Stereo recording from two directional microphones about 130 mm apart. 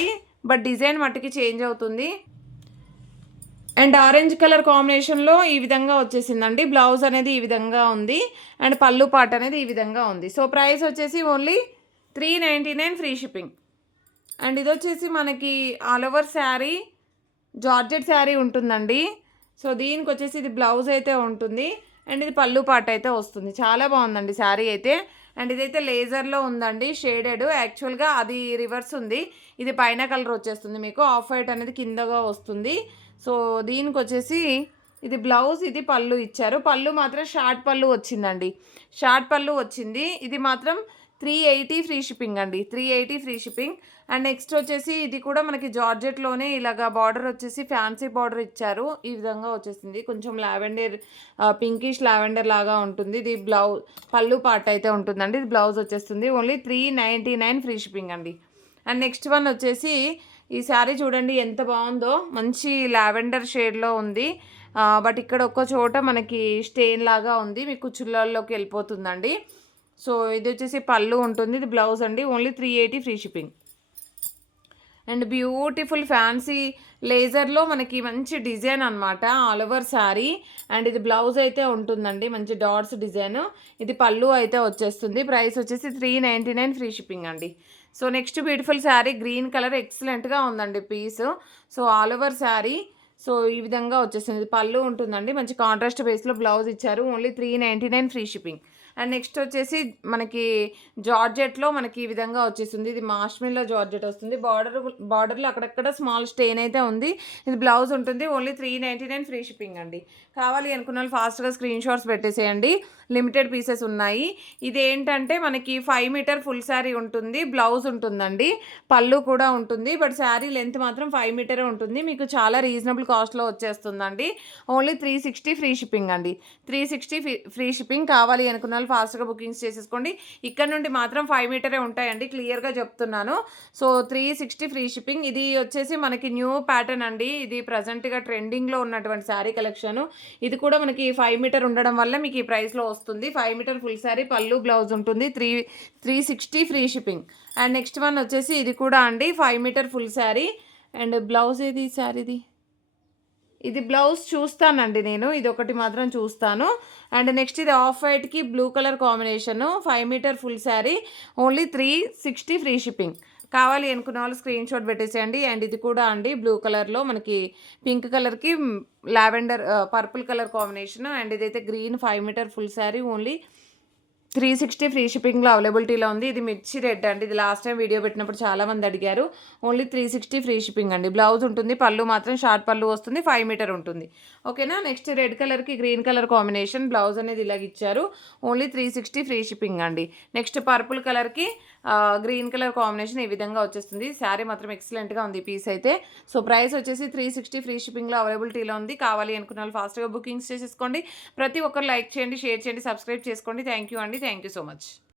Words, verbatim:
But design మట్టుకి change అవుతుంది. And orange colour కాంబినేషన్లో ఈ విధంగా వచ్చేసిందండి. బ్లౌజ్ అనేది ఈ విధంగా ఉంది అండ్ పళ్ళు పార్ట్ అనేది ఈ విధంగా ఉంది. సో ప్రైస్ వచ్చేసి only three ninety nine free shipping. And ఇది వచ్చేసి మనకి all over sari georgette sari ఉంటుందండి. సో దీనికి వచ్చేసి ఇది బ్లౌజ్ అయితే ఉంటుంది అండ్ ఇది పళ్ళు పార్ట్ అయితే వస్తుంది. చాలా బాగుందండి శారీ అయితే. అండ్ ఇదైతే లేజర్లో ఉందండి షేడెడ్. యాక్చువల్గా అది రివర్స్ ఉంది, ఇది పైన కలర్ వచ్చేస్తుంది మీకు. ఆఫ్ వైట్ అనేది కిందగా వస్తుంది. సో దీనికి వచ్చేసి ఇది బ్లౌజ్, ఇది పళ్ళు ఇచ్చారు. పళ్ళు మాత్రం షార్ట్ పళ్ళు వచ్చిందండి, షార్ట్ పళ్ళు వచ్చింది. ఇది మాత్రం త్రీ ఎయిటీ ఫ్రీ షిప్పింగ్ అండి, three eighty free shipping. And next వచ్చేసి ఇది కూడా మనకి జార్జెట్లోనే ఇలాగా బార్డర్ వచ్చేసి ఫ్యాన్సీ బార్డర్ ఇచ్చారు. ఈ విధంగా వచ్చేసింది, కొంచెం లావెండర్ పింకిష్ లావెండర్ లాగా ఉంటుంది. ఇది బ్లౌజ్ పళ్ళు పార్ట్ అయితే ఉంటుందండి. ఇది బ్లౌజ్ వచ్చేస్తుంది. Only three ninety nine free shipping అండి. అండ్ నెక్స్ట్ వన్ వచ్చేసి ఈ శారీ చూడండి ఎంత బాగుందో, మంచి లావెండర్ షేడ్లో ఉంది. బట్ ఇక్కడ ఒక్క చోట మనకి స్టెయిన్ లాగా ఉంది, మీకు కుచ్చులలోకి వెళ్ళిపోతుందండి. సో ఇది వచ్చేసి పళ్ళు ఉంటుంది, ఇది బ్లౌజ్ అండి. Only three eighty free shipping. And beautiful fancy లేజర్లో మనకి మంచి డిజైన్ అనమాట, ఆల్ ఓవర్ శారీ. అండ్ ఇది బ్లౌజ్ అయితే ఉంటుందండి, మంచి డాట్స్ డిజైన్. ఇది పళ్ళు అయితే వచ్చేస్తుంది. ప్రైస్ వచ్చేసి three ninety nine free shipping అండి. So next beautiful sari, green colour ఎక్సలెంట్గా ఉందండి piece. So all over sari so ఈ విధంగా వచ్చేస్తుంది. పళ్ళు ఉంటుందండి, మంచి కాంట్రాస్ట్ బేస్లో బ్లౌజ్ ఇచ్చారు. Only three ninety nine free shipping. And next వచ్చేసి మనకి జార్జెట్లో మనకి ఈ విధంగా వచ్చేస్తుంది. ఇది మాష్మిల్లో జార్జెట్ వస్తుంది. బార్డర్ బార్డర్లో అక్కడక్కడ స్మాల్ స్టెయిన్ అయితే ఉంది. ఇది బ్లౌజ్ ఉంటుంది. Only three ninety nine free shipping అండి. కావాలి అనుకున్న వాళ్ళు ఫాస్ట్గా స్క్రీన్ షాట్స్ పెట్టేసేయండి, లిమిటెడ్ పీసెస్ ఉన్నాయి. ఇది ఏంటంటే మనకి ఫైవ్ మీటర్ ఫుల్ శారీ ఉంటుంది, బ్లౌజ్ ఉంటుందండి, పళ్ళు కూడా ఉంటుంది. బట్ శారీ లెంత్ మాత్రం ఫైవ్ మీటరే ఉంటుంది. మీకు చాలా రీజనబుల్ కాస్ట్లో వచ్చేస్తుందండి. Only three sixty free shipping అండి, త్రీ సిక్స్టీ ఫ్రీ షిప్పింగ్. కావాలి అనుకున్న ఫాస్ట్గా బుకింగ్స్ చేసేసుకోండి. ఇక్కడ నుండి మాత్రం ఫైవ్ మీటరే ఉంటాయండి, క్లియర్గా చెప్తున్నాను. So three sixty free shipping. ఇది వచ్చేసి మనకి న్యూ ప్యాటర్న్ అండి, ఇది ప్రజెంట్గా ట్రెండింగ్లో ఉన్నటువంటి శారీ కలెక్షన్. ఇది కూడా మనకి ఫైవ్ మీటర్ ఉండడం వల్ల మీకు ఈ ప్రైస్లో వస్తుంది. ఫైవ్ మీటర్ ఫుల్ శారీ, పళ్ళు బ్లౌజ్ ఉంటుంది. Three three sixty free shipping. And next one వచ్చేసి ఇది కూడా అండి five metre full sari and blouse. ఏది శారీది? ఇది బ్లౌజ్ చూస్తానండి నేను, ఇది ఒకటి మాత్రం చూస్తాను. అండ్ నెక్స్ట్ ఇది of వైట్కి blue colour combination, five metre full sari. Only three sixty free shipping. కావాలి అనుకున్న వాళ్ళు స్క్రీన్ షాట్ పెట్టేసేయండి. అండ్ ఇది కూడా అండి బ్లూ కలర్లో మనకి పింక్ కలర్కి lavender purple colour combination. And ఇదైతే green five metre full sari. Only three sixty free షిప్పింగ్లో అవైలబిలిటీలో ఉంది. ఇది మిర్చి రెడ్ అండి, ఇది లాస్ట్ టైం వీడియో పెట్టినప్పుడు చాలామంది అడిగారు. Only three sixty free shipping అండి. బ్లౌజ్ ఉంటుంది, పళ్ళు మాత్రం షార్ట్ పళ్ళు వస్తుంది, ఫైవ్ మీటర్ ఉంటుంది. ఓకేనా. నెక్స్ట్ రెడ్ కలర్కి గ్రీన్ కలర్ కాంబినేషన్, బ్లౌజ్ అనేది ఇలాగ ఇచ్చారు. Only three sixty free shipping అండి. నెక్స్ట్ పర్పుల్ కలర్కి గ్రీన్ కలర్ కాంబినేషన్ ఈ విధంగా వచ్చేస్తుంది. శారీ మాత్రం ఎక్సలెంట్గా ఉంది పీస్ అయితే. సో ప్రైస్ వచ్చేసి త్రీ సిక్స్టీ ఫ్రీ షిప్పింగ్లో అవైలబిలిటీలో ఉంది. కావాలి అనుకున్న వాళ్ళు ఫాస్ట్గా బుకింగ్స్ చేసేసుకోండి. ప్రతి ఒక్కరు లైక్ చేయండి, షేర్ చేయండి, సబ్స్క్రైబ్ చేసుకోండి. థ్యాంక్ యూ అండి. Thank you so much.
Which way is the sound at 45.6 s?
25° right (ahead or behind).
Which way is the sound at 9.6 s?
85° left.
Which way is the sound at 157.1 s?
35° left (ahead or behind).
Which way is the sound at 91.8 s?
25° right (ahead or behind).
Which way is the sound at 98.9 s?
15° right (ahead or behind).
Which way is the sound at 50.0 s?
60° right (ahead or behind).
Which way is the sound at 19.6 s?
45° right (ahead or behind).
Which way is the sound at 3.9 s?
70° right (ahead or behind).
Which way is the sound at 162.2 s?
50° left (ahead or behind).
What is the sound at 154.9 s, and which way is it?
A woman's voice, 35° left (ahead or behind).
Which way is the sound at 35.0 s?
45° left (ahead or behind).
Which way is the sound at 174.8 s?
60° left (ahead or behind).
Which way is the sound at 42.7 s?
25° right (ahead or behind).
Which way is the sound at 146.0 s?
35° right (ahead or behind).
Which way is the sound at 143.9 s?
90° left.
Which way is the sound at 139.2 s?
35° right (ahead or behind).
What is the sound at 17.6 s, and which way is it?
A woman's voice, 30° left (ahead or behind).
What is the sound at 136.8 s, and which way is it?
A woman's voice, 5° left (ahead or behind).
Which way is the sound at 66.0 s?
30° left (ahead or behind).